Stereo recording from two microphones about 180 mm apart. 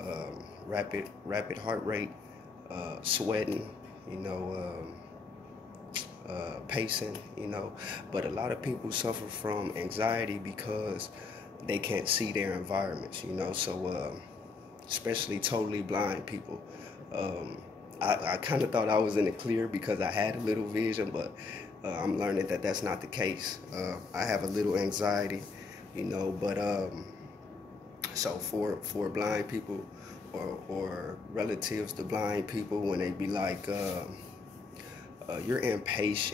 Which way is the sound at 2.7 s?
30° right (ahead or behind).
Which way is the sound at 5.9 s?
25° right (ahead or behind).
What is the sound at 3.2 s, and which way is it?
Speech, 10° right (ahead or behind).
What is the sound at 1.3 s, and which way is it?
Speech, 25° right (ahead or behind).